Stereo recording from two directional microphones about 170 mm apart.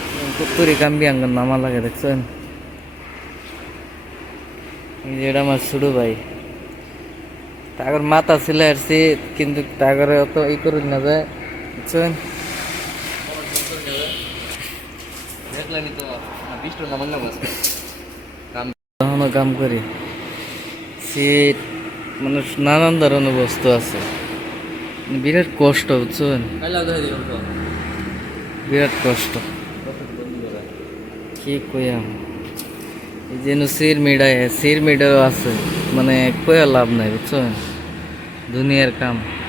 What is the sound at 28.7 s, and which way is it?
Speech, centre (ahead or behind).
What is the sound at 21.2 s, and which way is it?
Speech, 10° right (ahead or behind).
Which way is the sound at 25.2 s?
Centre (ahead or behind).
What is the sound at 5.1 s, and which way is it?
Speech, 5° right (ahead or behind).